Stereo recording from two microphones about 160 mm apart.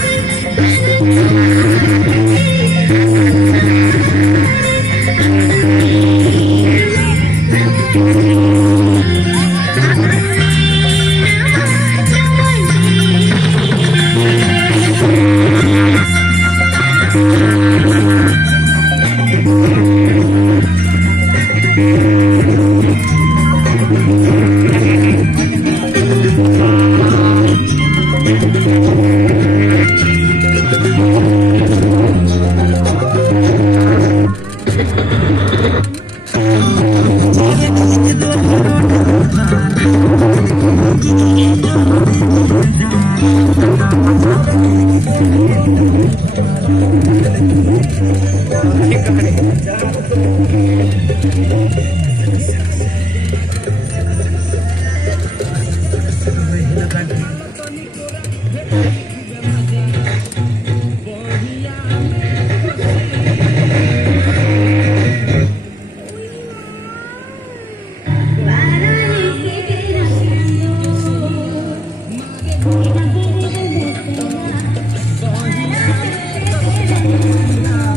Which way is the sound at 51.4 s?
55° right (ahead or behind).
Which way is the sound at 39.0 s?
Centre (ahead or behind).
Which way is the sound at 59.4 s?
25° right (ahead or behind).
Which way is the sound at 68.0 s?
30° right (ahead or behind).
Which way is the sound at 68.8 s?
55° right (ahead or behind).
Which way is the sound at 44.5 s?
35° right (ahead or behind).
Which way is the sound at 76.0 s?
90° left.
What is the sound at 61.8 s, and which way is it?
Music, 25° right (ahead or behind).